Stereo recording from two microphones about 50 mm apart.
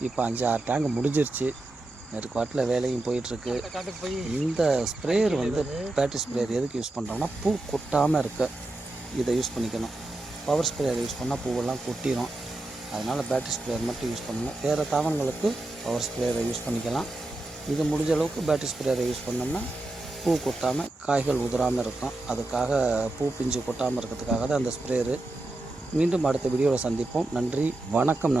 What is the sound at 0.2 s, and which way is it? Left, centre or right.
Speech, right.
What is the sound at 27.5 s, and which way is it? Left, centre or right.
Speech, right.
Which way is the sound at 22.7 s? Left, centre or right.
Centre.